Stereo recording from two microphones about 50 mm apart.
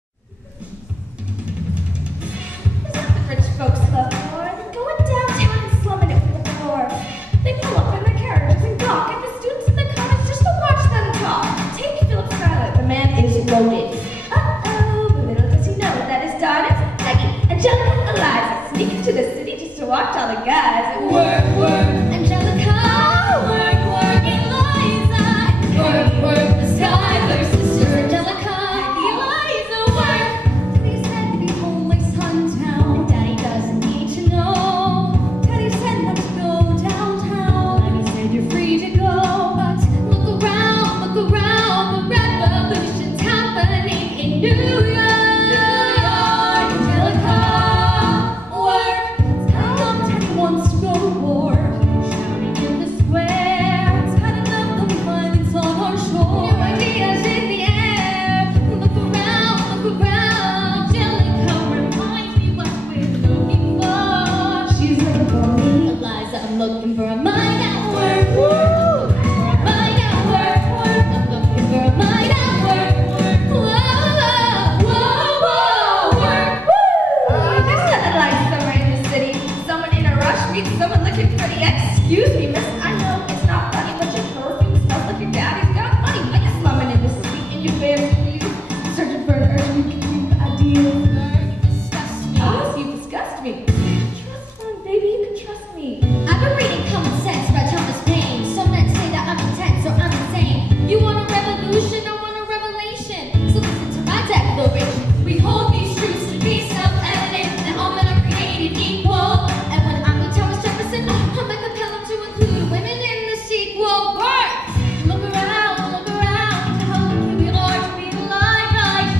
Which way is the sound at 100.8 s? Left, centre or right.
Right.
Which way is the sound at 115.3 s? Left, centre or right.
Right.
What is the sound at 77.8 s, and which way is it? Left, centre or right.
Music, right.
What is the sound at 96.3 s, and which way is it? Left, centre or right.
Music, right.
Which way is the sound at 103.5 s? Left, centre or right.
Right.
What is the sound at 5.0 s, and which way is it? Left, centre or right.
Music, right.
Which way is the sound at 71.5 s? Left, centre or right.
Right.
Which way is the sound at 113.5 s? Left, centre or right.
Right.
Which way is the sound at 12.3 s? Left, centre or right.
Right.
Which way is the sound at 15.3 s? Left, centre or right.
Right.